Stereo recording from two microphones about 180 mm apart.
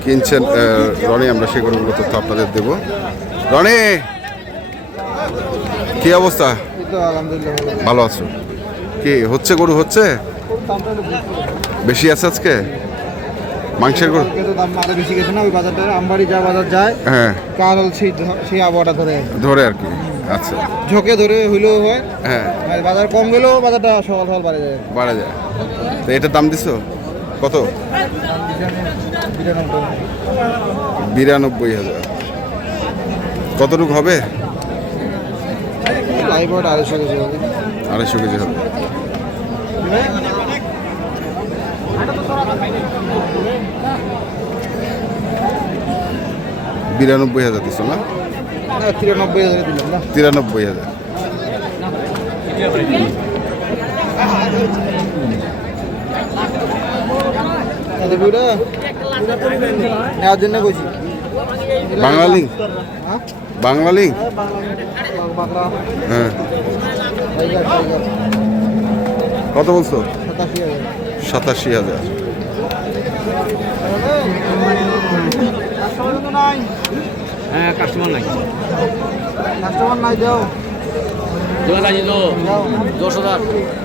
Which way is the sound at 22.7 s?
90° right.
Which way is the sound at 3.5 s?
Centre (ahead or behind).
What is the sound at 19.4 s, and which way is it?
Speech, 5° right (ahead or behind).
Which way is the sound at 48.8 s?
50° right (ahead or behind).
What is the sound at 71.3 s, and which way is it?
Speech, centre (ahead or behind).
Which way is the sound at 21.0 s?
70° right (ahead or behind).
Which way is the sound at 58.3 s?
65° right (ahead or behind).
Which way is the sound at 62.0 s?
Centre (ahead or behind).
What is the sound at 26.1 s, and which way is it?
Speech, centre (ahead or behind).